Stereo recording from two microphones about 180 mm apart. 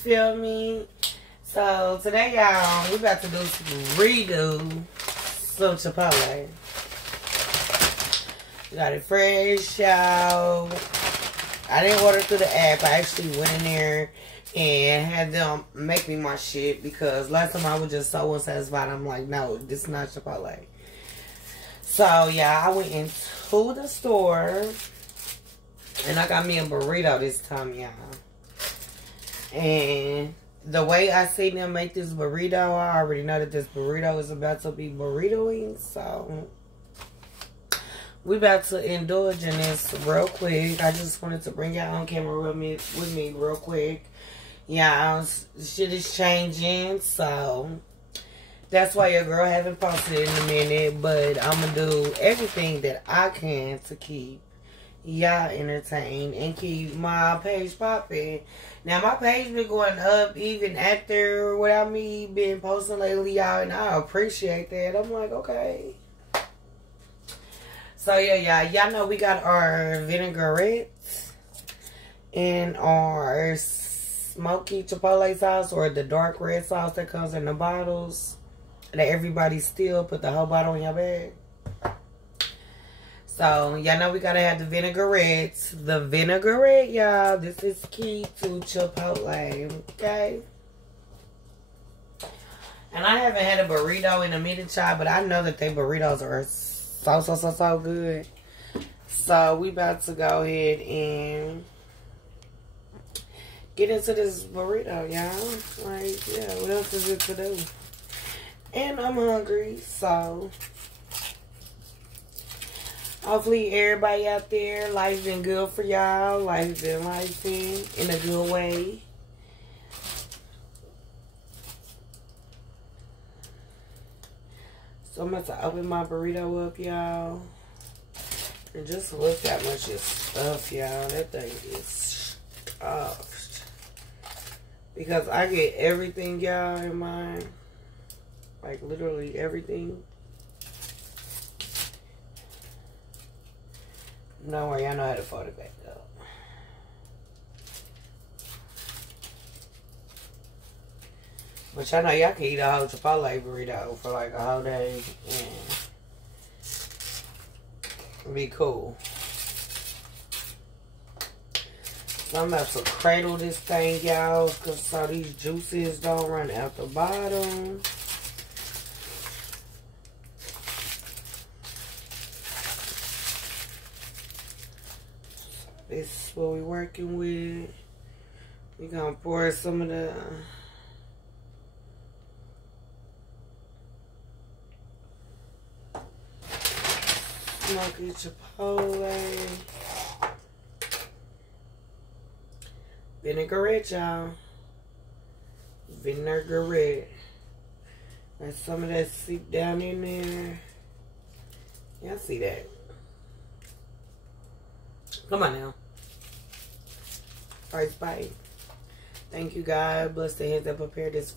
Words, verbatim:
Feel me? So today, y'all, we about to do redo some Chipotle. We got it fresh, y'all. I didn't order through the app. I actually went in there and had them make me my shit because last time I was just so unsatisfied. I'm like, no, this is not Chipotle. So, yeah, I went into the store and I got me a burrito this time, y'all. And the way I see them make this burrito, I already know that this burrito is about to be burritoing. So, we about to indulge in this real quick. I just wanted to bring y'all on camera with me, with me real quick. Y'all, shit is changing. So, that's why your girl haven't posted in a minute. But I'm going to do everything that I can to keep y'all entertained and keep my page popping. Now, my page been going up even after without me being posting lately, y'all. And I appreciate that. I'm like, okay. So, yeah, y'all. Y'all know we got our vinaigrettes and our smoky Chipotle sauce or the dark red sauce that comes in the bottles that everybody still put the whole bottle in your bag. So, y'all know we gotta have the vinaigrettes. The vinaigrette, y'all, this is key to Chipotle, okay? And I haven't had a burrito in a minute, y'all, but I know that they burritos are so, so, so, so good. So, we about to go ahead and get into this burrito, y'all. Like, yeah, what else is it to do? And I'm hungry, so hopefully everybody out there, life been good for y'all. Life been life in, in a good way. So I'm about to open my burrito up, y'all. And just look at much of stuff, y'all. That thing is stuffed. Because I get everything, y'all, in mine. Like, literally everything. Don't worry, I know how to fold it back up. But y'all know y'all can eat a whole Chipotle burrito for like a whole day and be cool. So I'm about to cradle this thing, y'all, because so these juices don't run out the bottom. This is what we're working with. We're going to pour some of the smoky Chipotle vinaigrette, y'all. Vinaigrette. Let some of that seep down in there. Y'all see that? Come on now. First bite. Thank you, God. Bless the hands that prepared this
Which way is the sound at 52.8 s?
20° left (ahead or behind).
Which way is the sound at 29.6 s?
15° left (ahead or behind).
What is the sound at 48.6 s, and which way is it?
Speech, 20° left (ahead or behind).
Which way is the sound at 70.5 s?
20° left (ahead or behind).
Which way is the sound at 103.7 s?
20° left (ahead or behind).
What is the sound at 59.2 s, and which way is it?
Speech, 20° left (ahead or behind).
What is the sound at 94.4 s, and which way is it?
Speech, 20° left (ahead or behind).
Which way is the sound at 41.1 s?
20° left (ahead or behind).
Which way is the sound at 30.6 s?
20° left (ahead or behind).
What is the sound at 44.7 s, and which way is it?
Speech, 20° left (ahead or behind).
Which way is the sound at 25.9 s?
20° left (ahead or behind).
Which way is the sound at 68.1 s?
20° left (ahead or behind).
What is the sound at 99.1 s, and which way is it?
Speech, 25° left (ahead or behind).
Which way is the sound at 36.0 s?
15° left (ahead or behind).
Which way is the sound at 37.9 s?
25° left (ahead or behind).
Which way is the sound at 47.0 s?
20° left (ahead or behind).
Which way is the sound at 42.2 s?
10° left (ahead or behind).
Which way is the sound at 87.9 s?
25° left (ahead or behind).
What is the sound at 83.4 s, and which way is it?
Speech, 20° left (ahead or behind).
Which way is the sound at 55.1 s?
20° left (ahead or behind).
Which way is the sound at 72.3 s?
20° left (ahead or behind).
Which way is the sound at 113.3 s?
10° left (ahead or behind).